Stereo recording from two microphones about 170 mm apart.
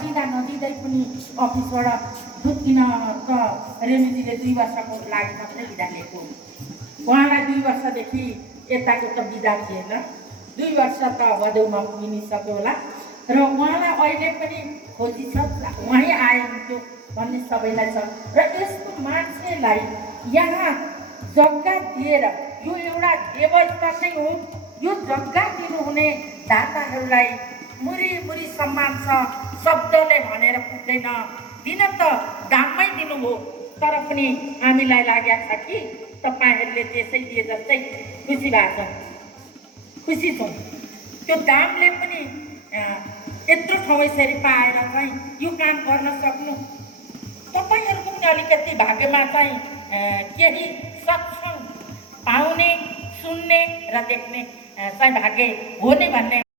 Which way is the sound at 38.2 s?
55° left (ahead or behind).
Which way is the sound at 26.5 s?
15° left (ahead or behind).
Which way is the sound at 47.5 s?
50° left (ahead or behind).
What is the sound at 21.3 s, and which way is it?
A woman's voice, 50° right (ahead or behind).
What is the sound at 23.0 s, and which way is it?
A man's voice, 35° right (ahead or behind).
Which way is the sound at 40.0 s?
65° left (ahead or behind).